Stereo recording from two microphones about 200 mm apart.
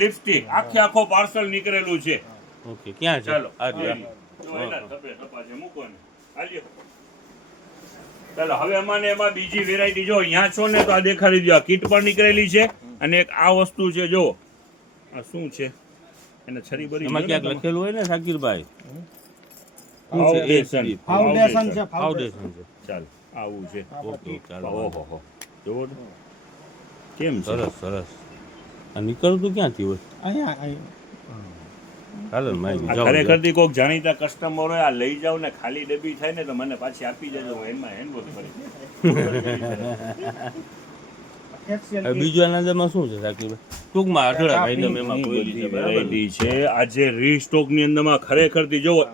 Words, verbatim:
Fifty આખે આખો parcel નીકળેલું છે. ઓકે ક્યાં છે? ચાલો મૂકો ને હાલ્યો. ચાલો હવે એમાં ને એમાં બીજી વેરાયટી જો અહીંયા છો ને તો આ દેખાડી દો. આ કીટ પણ નીકળેલી છે અને એક આ વસ્તુ છે જો આ શું છે એને છરી બરી એમાં ક્યાંક લખેલું હોય ને શાકિરભાઈ ફાઉન્ડેશન ફાઉન્ડેશન છે ફાઉન્ડેશન છે. ચાલો આવું છે. ઓકે ચાલો. ઓહો હો જોવો કેમ સરસ સરસ. આ નીકળતું ક્યાંથી હોય? અહીંયા હાલો માઈ જાવ. ખરેખરથી કોઈક જાણીતા કસ્ટમર હોય આ લઈ જાવ ને ખાલી ડબ્બી થાય ને તો મને પાછી આપી દેજો. હું એમાં હેન્ડવોશ કરી. બીજું આનંદમાં શું છે શાકિરભાઈ? ટૂંકમાં અઢળક આઈટમ એમાં વેરાયટી છે. આજે રીસ્ટોક ની અંદરમાં ખરેખરથી જોવો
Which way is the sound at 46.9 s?
45° left (ahead or behind).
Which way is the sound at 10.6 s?
20° left (ahead or behind).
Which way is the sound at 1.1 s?
40° left (ahead or behind).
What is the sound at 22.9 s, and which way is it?
Speech, 45° left (ahead or behind).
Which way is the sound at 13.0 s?
50° left (ahead or behind).